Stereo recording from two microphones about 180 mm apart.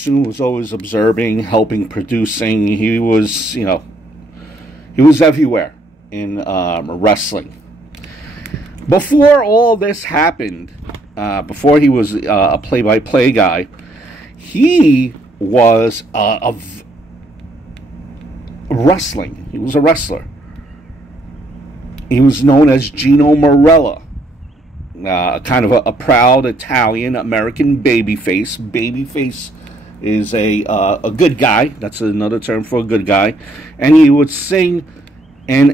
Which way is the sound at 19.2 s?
10° left (ahead or behind).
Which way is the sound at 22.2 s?
20° left (ahead or behind).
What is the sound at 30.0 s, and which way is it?
Speech, 40° left (ahead or behind).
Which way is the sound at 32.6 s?
5° left (ahead or behind).